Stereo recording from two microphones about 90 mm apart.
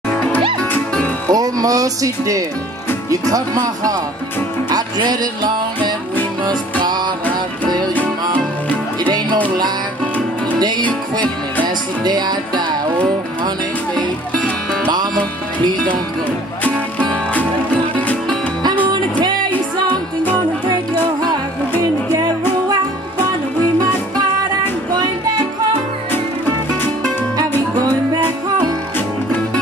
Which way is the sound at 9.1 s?
55° right (ahead or behind).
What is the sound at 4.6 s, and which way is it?
Music, 50° right (ahead or behind).